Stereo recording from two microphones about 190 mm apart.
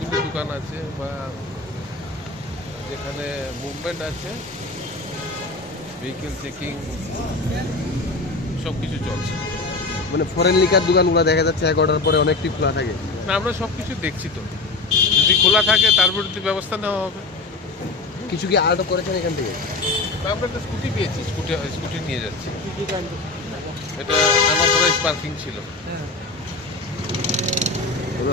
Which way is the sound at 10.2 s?
60° left (ahead or behind).